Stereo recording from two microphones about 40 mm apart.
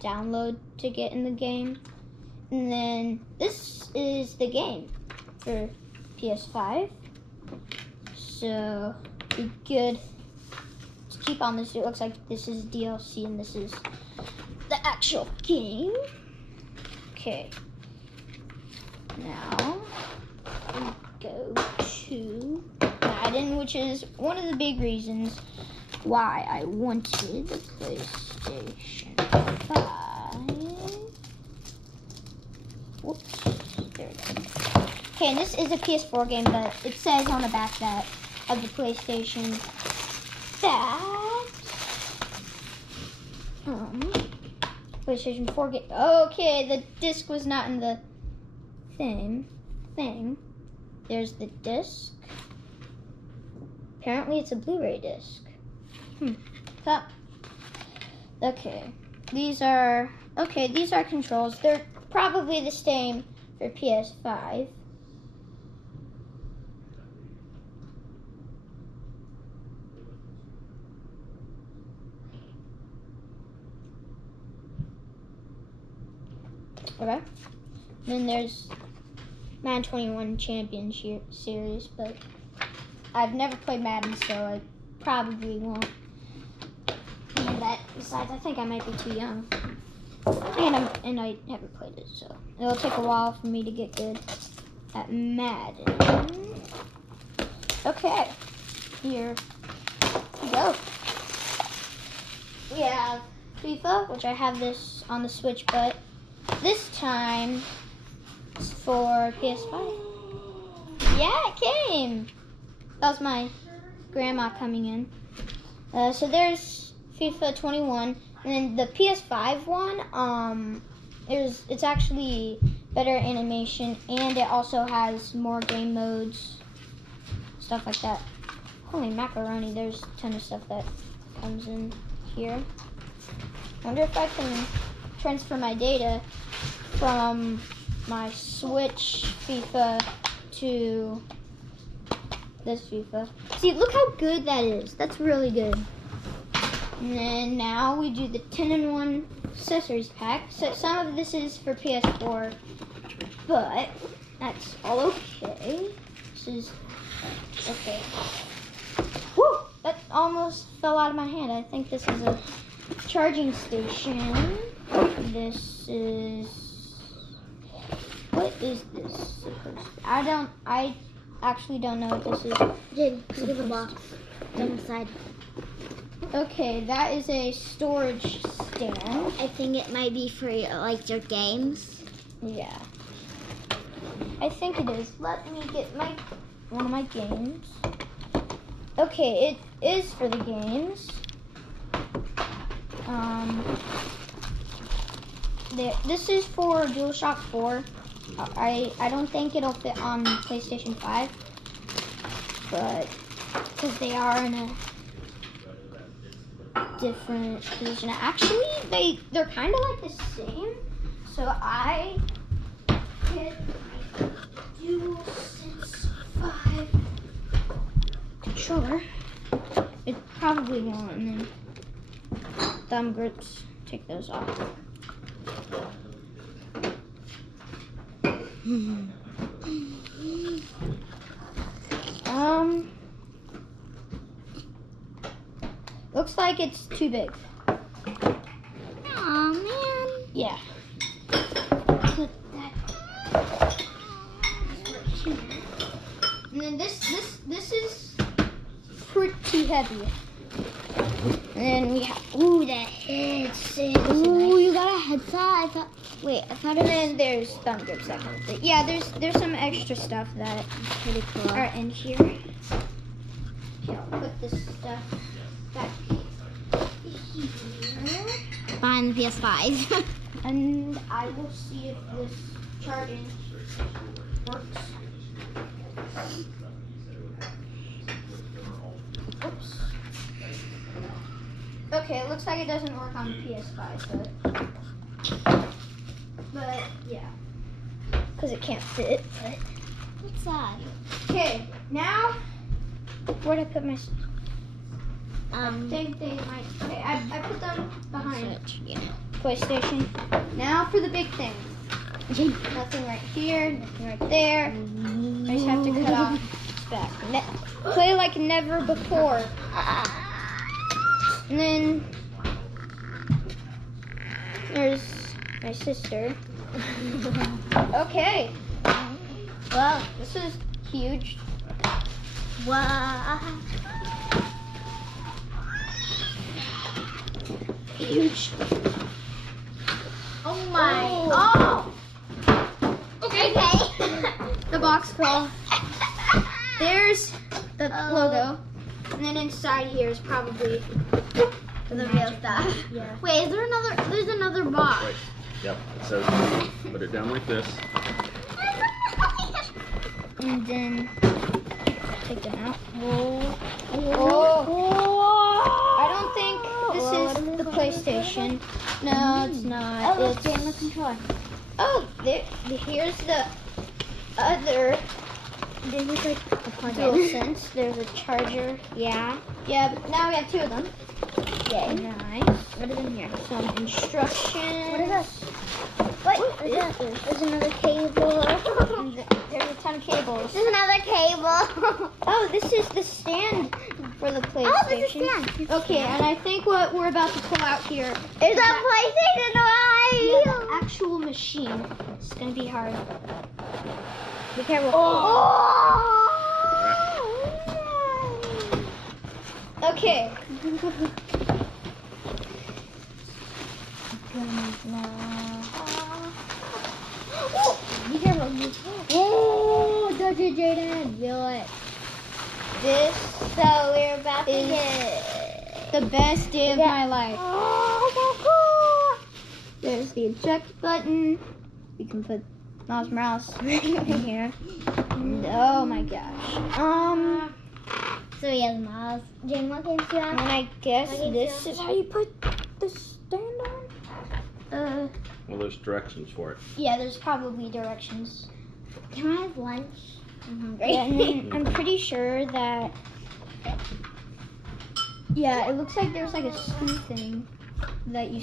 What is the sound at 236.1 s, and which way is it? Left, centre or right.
Speech, left.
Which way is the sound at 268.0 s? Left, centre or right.
Left.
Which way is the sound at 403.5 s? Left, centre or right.
Left.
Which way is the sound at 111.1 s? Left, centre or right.
Left.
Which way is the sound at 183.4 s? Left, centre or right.
Left.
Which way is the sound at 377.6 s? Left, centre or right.
Left.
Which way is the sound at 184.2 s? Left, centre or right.
Left.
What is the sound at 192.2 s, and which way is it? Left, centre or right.
Thunk, centre.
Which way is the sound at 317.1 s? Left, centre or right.
Centre.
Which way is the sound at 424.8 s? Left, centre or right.
Left.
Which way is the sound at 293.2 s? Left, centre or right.
Left.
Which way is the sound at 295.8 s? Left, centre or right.
Centre.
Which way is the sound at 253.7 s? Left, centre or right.
Left.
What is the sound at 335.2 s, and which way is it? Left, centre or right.
Dog, left.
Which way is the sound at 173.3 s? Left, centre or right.
Left.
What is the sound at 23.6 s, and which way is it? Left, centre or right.
A woman's voice, left.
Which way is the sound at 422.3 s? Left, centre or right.
Left.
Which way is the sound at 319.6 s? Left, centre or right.
Left.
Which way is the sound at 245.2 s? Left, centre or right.
Left.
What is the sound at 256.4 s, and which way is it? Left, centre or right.
Speech, left.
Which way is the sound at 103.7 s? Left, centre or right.
Left.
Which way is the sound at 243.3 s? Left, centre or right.
Centre.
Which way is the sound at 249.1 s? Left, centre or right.
Left.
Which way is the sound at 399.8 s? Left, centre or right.
Left.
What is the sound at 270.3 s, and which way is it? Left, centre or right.
Speech, left.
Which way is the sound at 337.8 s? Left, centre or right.
Left.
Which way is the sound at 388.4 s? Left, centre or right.
Left.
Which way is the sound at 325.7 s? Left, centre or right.
Left.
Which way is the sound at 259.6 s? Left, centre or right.
Left.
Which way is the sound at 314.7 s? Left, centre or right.
Left.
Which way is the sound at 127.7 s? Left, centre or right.
Left.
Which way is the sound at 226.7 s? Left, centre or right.
Left.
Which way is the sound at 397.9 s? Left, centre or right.
Left.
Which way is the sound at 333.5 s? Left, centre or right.
Left.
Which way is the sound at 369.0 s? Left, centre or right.
Left.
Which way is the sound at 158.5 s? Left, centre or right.
Left.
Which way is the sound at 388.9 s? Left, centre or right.
Left.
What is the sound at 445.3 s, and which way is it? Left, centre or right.
A child's voice, left.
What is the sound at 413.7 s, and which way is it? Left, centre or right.
A child's voice, left.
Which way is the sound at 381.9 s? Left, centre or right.
Left.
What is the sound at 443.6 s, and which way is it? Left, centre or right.
Dog, left.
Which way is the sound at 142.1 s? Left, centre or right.
Left.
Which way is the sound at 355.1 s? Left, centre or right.
Left.